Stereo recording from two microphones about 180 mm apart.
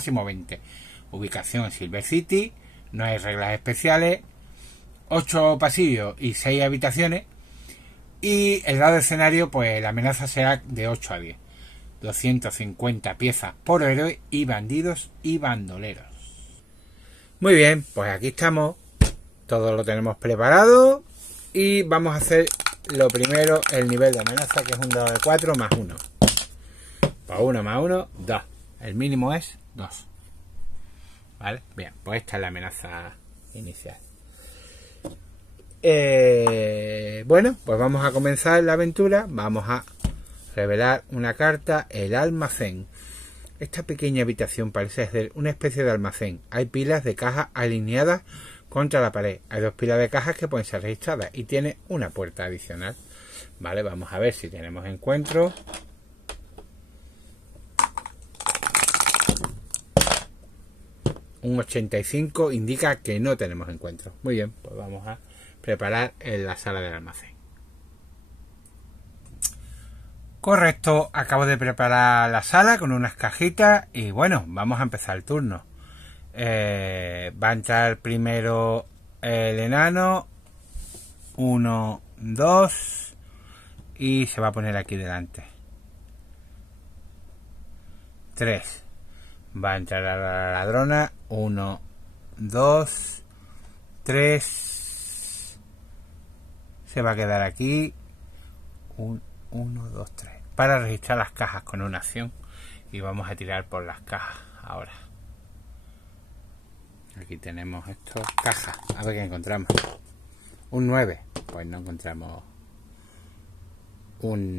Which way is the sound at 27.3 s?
10° right (ahead or behind).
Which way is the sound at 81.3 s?
10° left (ahead or behind).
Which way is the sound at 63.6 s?
20° left (ahead or behind).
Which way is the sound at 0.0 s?
15° left (ahead or behind).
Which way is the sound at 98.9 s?
25° left (ahead or behind).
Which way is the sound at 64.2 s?
10° left (ahead or behind).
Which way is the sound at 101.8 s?
Centre (ahead or behind).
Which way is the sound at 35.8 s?
10° left (ahead or behind).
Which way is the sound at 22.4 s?
65° right (ahead or behind).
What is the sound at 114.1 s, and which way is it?
Speech, 20° left (ahead or behind).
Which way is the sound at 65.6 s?
Centre (ahead or behind).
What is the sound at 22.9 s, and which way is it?
Speech, 70° right (ahead or behind).